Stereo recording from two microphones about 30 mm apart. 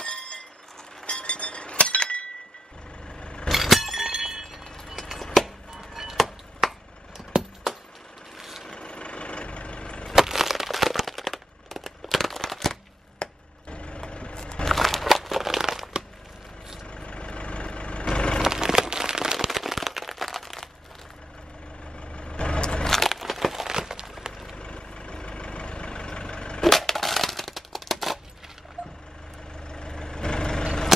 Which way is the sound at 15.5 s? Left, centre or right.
Centre.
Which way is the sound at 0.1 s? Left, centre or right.
Left.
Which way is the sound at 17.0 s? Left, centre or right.
Left.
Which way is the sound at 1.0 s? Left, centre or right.
Left.